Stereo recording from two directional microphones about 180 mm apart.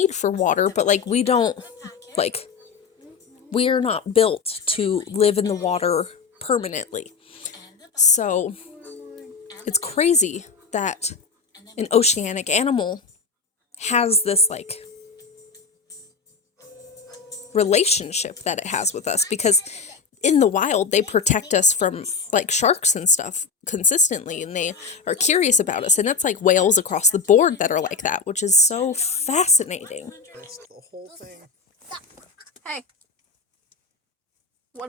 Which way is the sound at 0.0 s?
40° left (ahead or behind).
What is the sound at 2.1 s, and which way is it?
A woman's voice, 35° left (ahead or behind).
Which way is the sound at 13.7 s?
40° left (ahead or behind).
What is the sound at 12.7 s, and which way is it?
A woman's voice, 25° left (ahead or behind).